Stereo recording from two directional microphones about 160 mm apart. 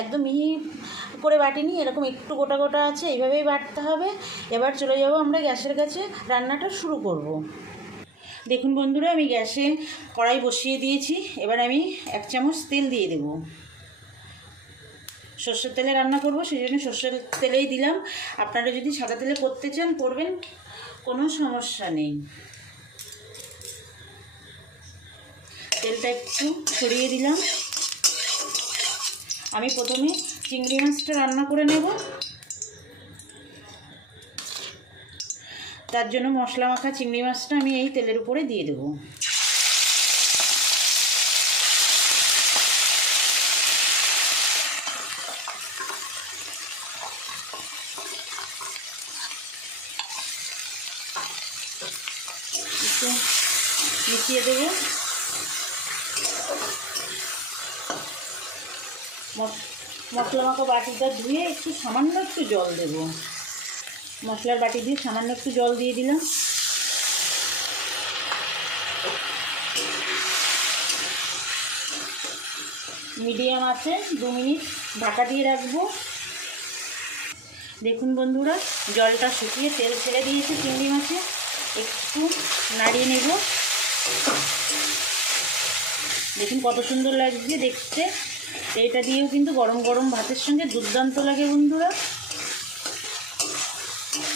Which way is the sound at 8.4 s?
55° right (ahead or behind).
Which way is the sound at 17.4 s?
70° right (ahead or behind).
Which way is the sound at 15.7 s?
60° right (ahead or behind).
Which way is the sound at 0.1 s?
30° right (ahead or behind).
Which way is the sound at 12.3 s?
60° right (ahead or behind).